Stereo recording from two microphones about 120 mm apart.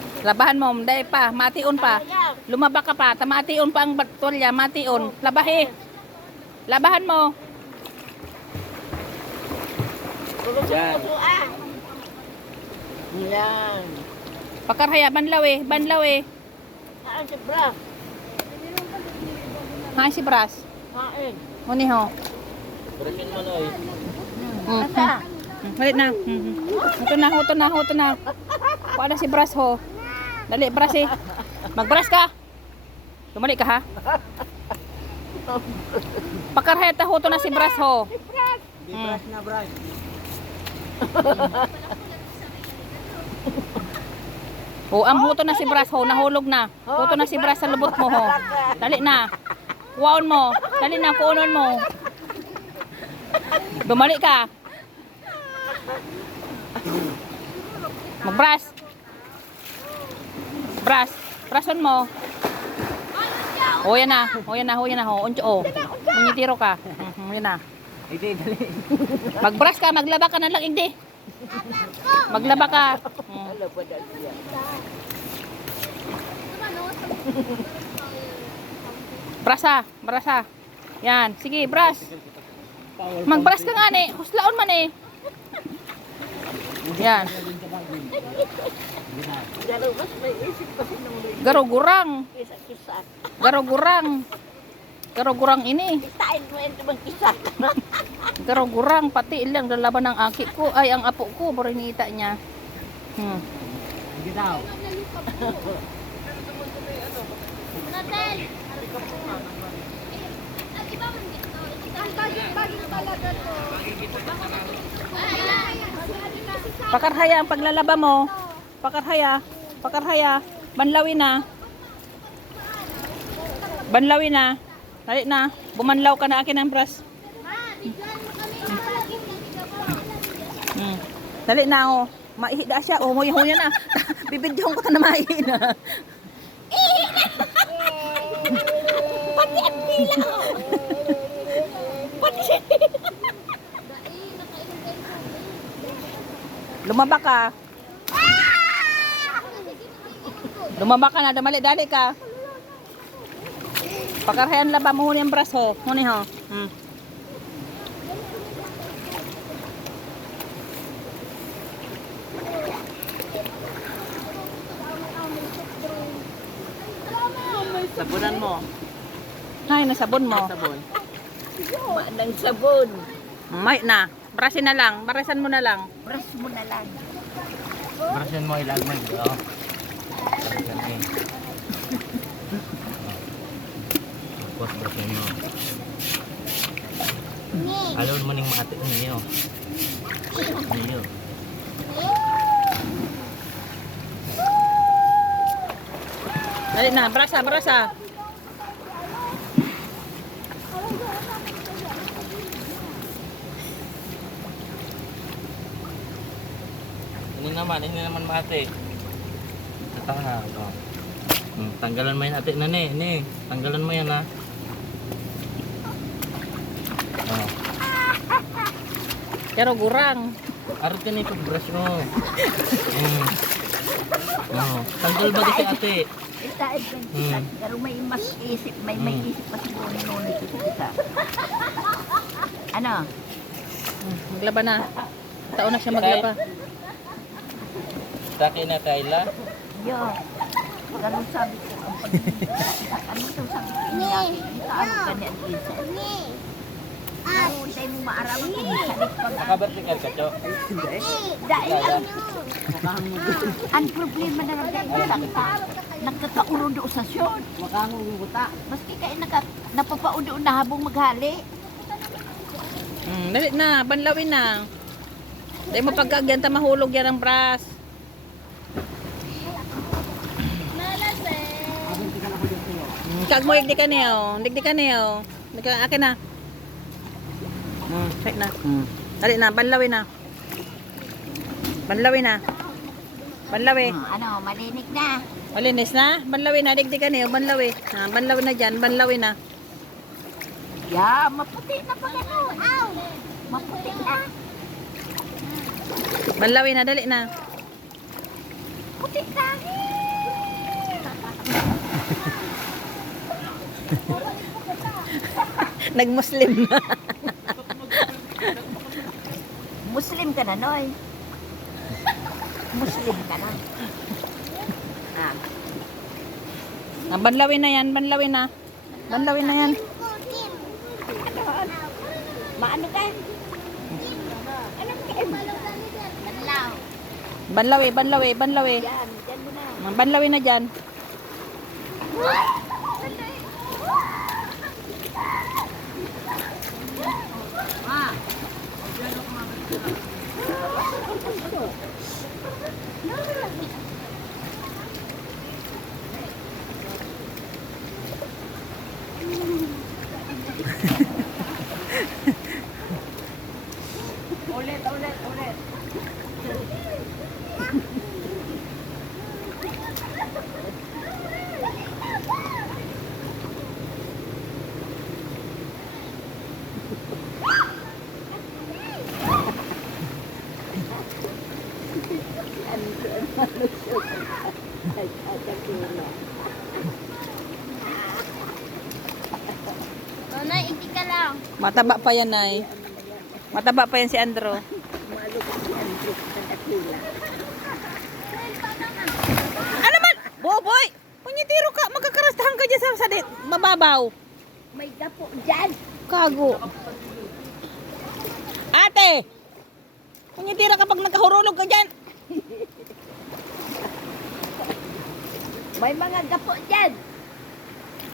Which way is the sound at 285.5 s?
40° right (ahead or behind).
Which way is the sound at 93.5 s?
30° right (ahead or behind).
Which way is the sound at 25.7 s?
80° right.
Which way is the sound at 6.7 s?
50° right (ahead or behind).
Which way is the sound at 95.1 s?
35° right (ahead or behind).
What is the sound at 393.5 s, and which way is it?
Speech, 35° right (ahead or behind).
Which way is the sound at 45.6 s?
45° right (ahead or behind).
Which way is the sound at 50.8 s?
55° right (ahead or behind).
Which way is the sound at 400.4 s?
50° right (ahead or behind).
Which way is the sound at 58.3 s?
45° right (ahead or behind).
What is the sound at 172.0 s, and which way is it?
Speech, 45° left (ahead or behind).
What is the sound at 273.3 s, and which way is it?
Speech, 55° right (ahead or behind).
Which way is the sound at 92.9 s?
55° left (ahead or behind).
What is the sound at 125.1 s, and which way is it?
Speech, 40° right (ahead or behind).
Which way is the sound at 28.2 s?
55° left (ahead or behind).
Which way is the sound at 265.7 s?
40° right (ahead or behind).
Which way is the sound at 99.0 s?
40° right (ahead or behind).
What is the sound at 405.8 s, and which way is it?
Speech, 85° left.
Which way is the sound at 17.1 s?
50° left (ahead or behind).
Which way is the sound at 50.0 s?
55° right (ahead or behind).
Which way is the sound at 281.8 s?
20° right (ahead or behind).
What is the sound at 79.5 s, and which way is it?
A woman's voice, 40° right (ahead or behind).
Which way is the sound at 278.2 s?
35° right (ahead or behind).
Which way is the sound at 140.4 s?
35° right (ahead or behind).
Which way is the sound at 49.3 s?
55° left (ahead or behind).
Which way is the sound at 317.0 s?
40° right (ahead or behind).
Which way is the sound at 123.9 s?
60° right (ahead or behind).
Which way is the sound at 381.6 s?
30° right (ahead or behind).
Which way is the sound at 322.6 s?
75° left (ahead or behind).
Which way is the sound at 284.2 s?
15° left (ahead or behind).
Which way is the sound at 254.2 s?
15° left (ahead or behind).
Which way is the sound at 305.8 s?
35° right (ahead or behind).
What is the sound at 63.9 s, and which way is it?
Speech, 45° right (ahead or behind).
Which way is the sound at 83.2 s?
40° right (ahead or behind).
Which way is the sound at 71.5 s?
70° right (ahead or behind).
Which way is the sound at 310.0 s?
25° left (ahead or behind).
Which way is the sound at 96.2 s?
50° left (ahead or behind).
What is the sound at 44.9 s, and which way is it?
Speech, 45° right (ahead or behind).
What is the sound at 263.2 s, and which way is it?
Speech, 45° right (ahead or behind).